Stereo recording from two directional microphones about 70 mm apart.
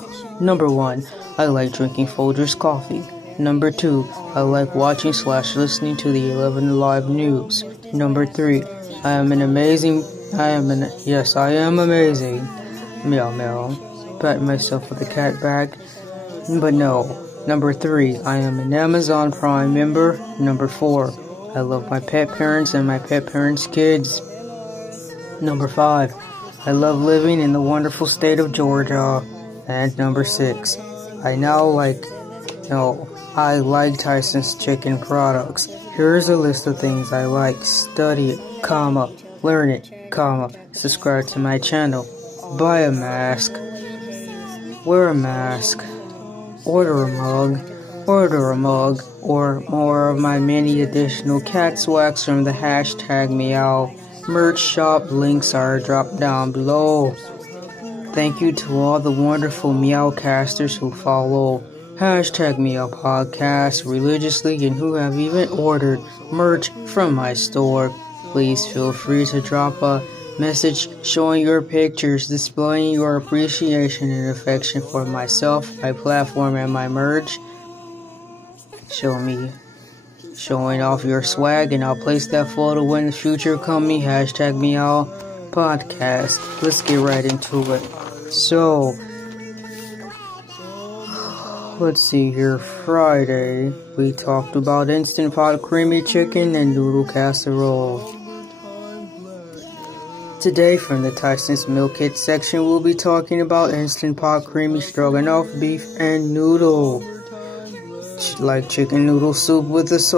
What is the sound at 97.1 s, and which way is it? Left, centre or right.
Music, left.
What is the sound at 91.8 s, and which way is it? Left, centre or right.
Speech, left.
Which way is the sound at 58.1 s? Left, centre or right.
Left.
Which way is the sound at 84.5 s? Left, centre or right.
Left.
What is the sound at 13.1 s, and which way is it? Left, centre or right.
Speech, left.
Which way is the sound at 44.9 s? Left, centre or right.
Left.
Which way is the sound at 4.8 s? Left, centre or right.
Centre.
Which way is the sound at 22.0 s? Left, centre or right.
Centre.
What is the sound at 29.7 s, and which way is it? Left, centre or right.
A child's voice, left.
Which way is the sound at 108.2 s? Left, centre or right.
Left.